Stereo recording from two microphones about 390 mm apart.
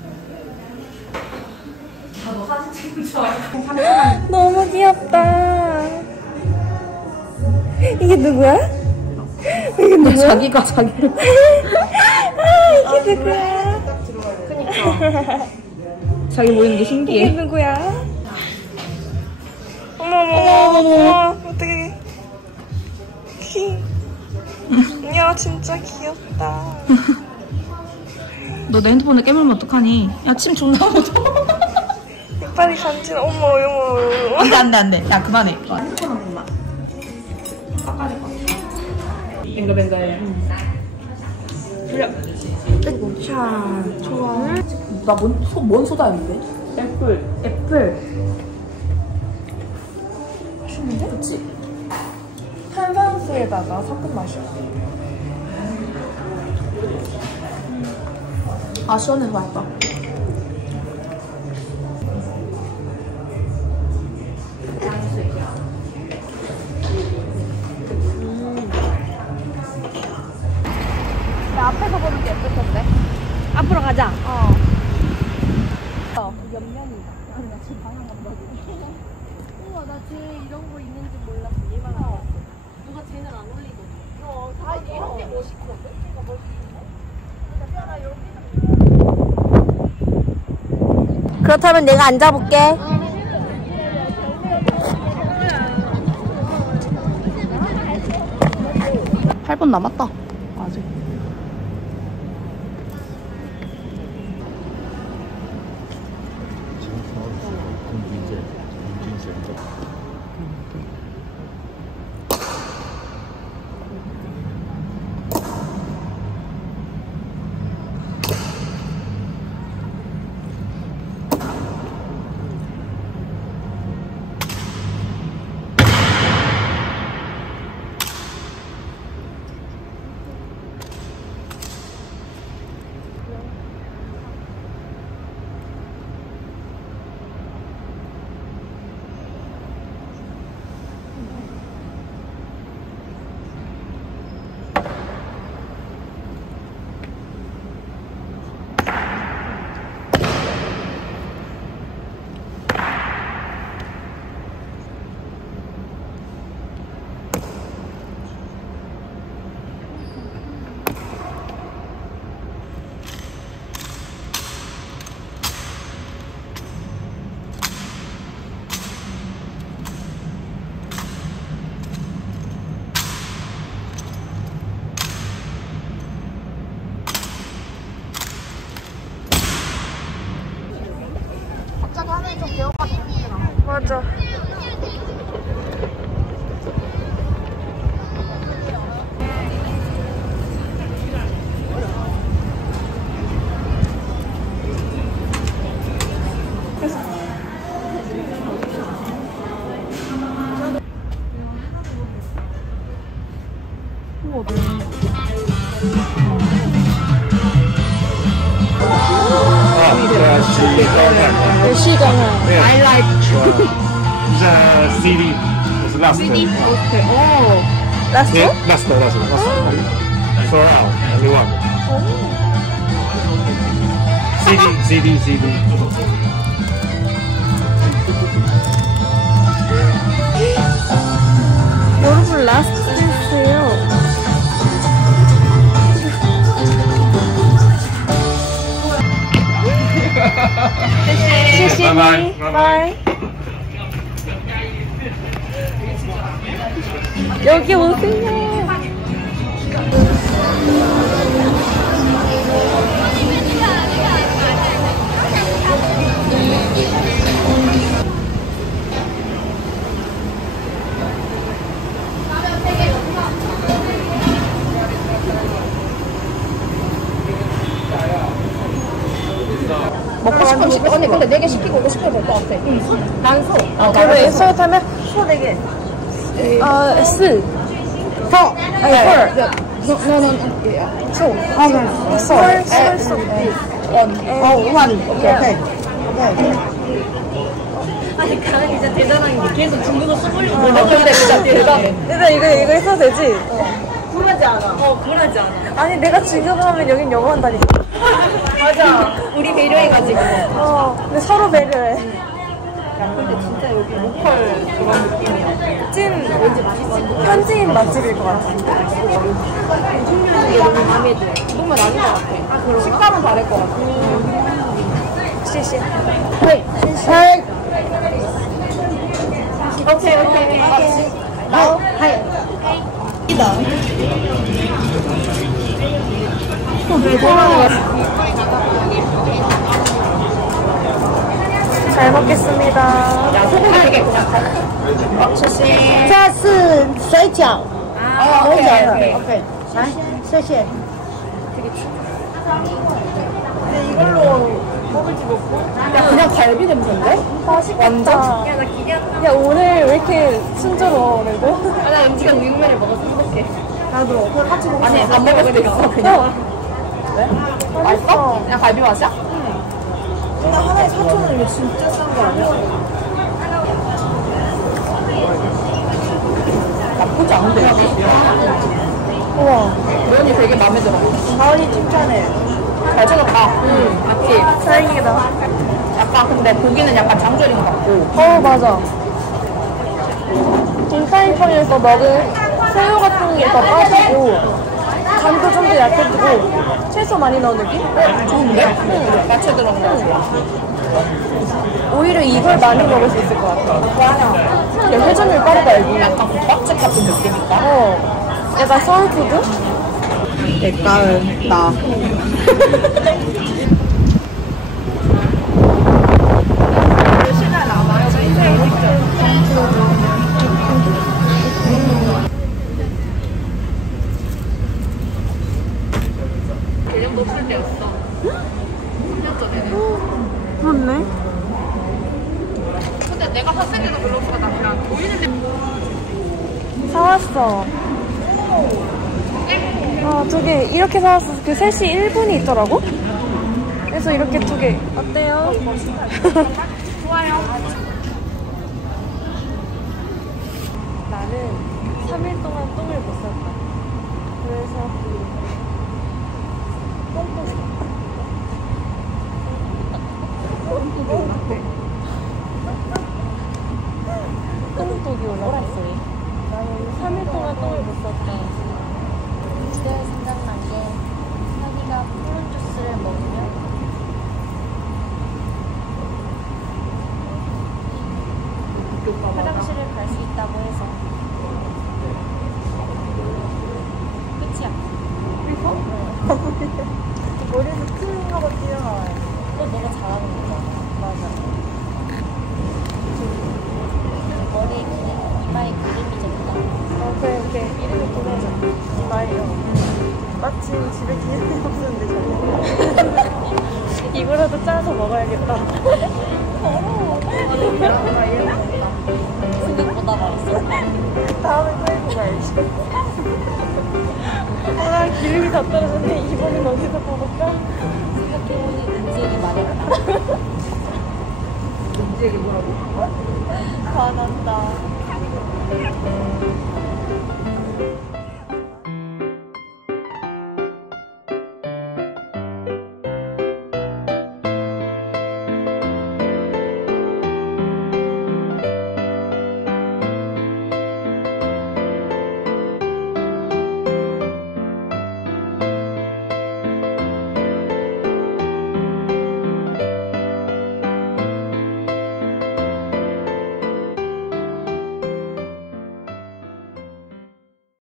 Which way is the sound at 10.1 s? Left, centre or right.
Centre.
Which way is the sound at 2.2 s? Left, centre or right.
Centre.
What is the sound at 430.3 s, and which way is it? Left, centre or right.
Speech, centre.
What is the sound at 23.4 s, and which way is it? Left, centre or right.
Music, centre.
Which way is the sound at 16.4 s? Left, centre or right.
Centre.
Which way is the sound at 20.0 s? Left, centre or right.
Centre.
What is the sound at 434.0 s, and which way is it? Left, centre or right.
Speech, centre.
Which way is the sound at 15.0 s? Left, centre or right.
Centre.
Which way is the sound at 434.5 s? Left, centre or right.
Centre.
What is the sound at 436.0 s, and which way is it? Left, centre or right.
Speech, centre.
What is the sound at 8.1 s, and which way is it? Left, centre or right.
A woman's voice, centre.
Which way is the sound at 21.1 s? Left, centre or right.
Centre.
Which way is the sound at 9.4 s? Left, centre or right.
Centre.